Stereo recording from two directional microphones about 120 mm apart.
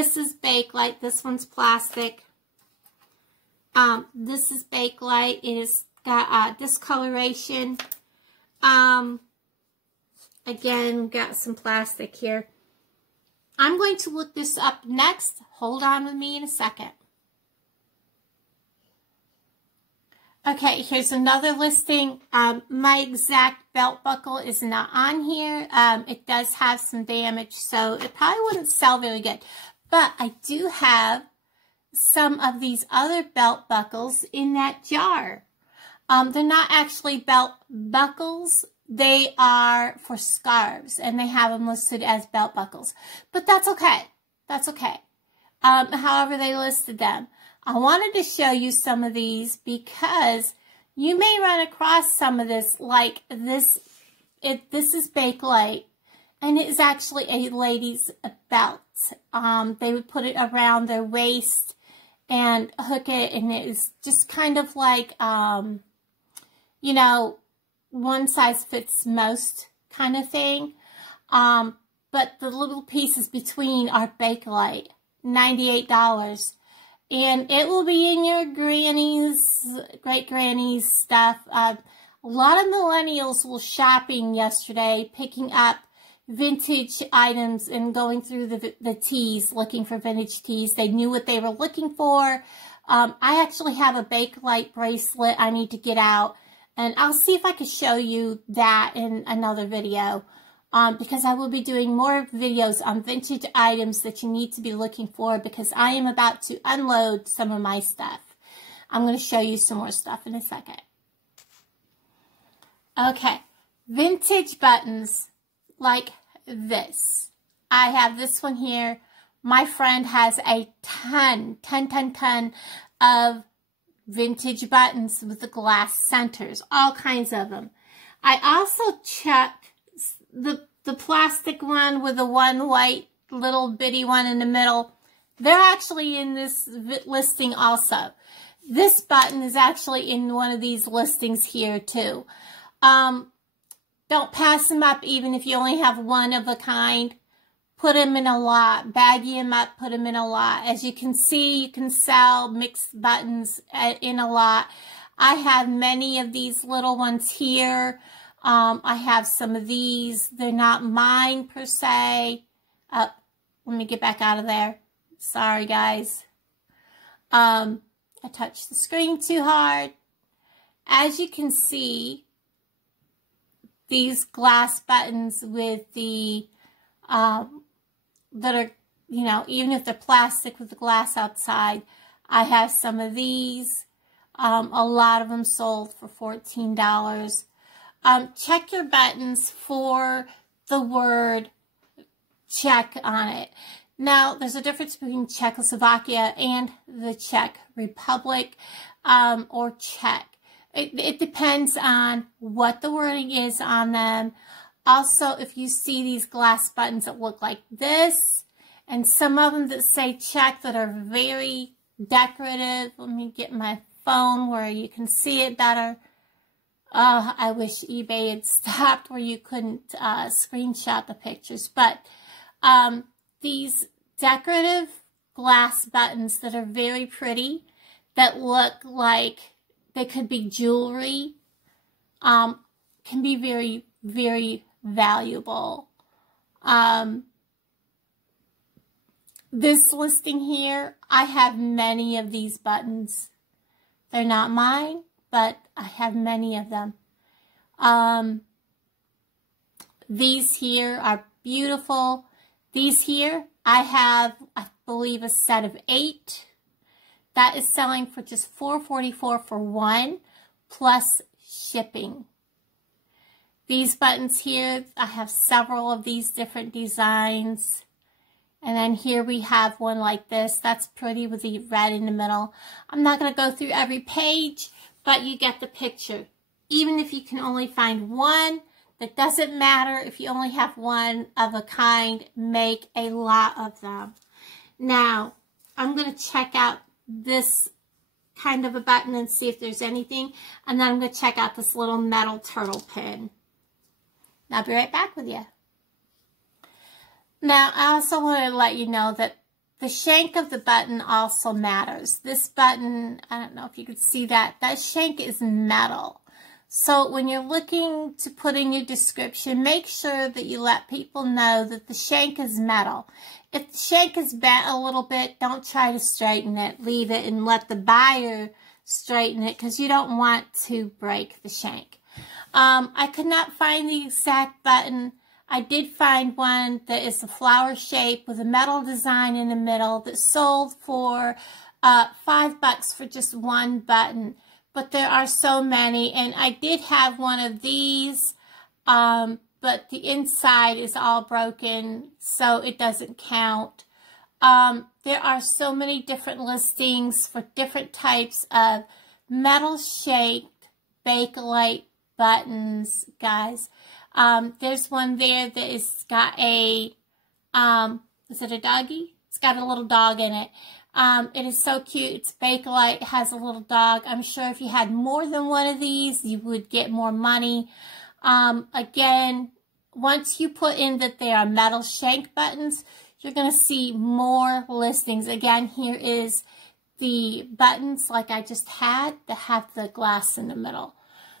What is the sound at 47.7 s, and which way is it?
A woman's voice, 30° left (ahead or behind).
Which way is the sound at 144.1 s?
35° left (ahead or behind).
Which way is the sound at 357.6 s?
45° left (ahead or behind).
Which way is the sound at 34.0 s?
15° left (ahead or behind).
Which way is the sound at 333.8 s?
35° left (ahead or behind).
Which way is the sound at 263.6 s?
35° left (ahead or behind).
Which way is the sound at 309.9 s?
30° left (ahead or behind).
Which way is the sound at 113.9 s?
35° left (ahead or behind).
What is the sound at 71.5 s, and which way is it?
A woman's voice, 30° left (ahead or behind).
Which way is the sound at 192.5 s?
35° left (ahead or behind).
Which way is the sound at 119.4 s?
35° left (ahead or behind).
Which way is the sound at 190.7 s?
50° left (ahead or behind).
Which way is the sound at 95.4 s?
30° left (ahead or behind).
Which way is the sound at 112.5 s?
40° left (ahead or behind).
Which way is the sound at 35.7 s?
30° left (ahead or behind).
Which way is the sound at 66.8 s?
35° left (ahead or behind).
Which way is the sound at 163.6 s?
35° left (ahead or behind).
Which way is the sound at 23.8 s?
30° left (ahead or behind).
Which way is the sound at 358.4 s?
40° left (ahead or behind).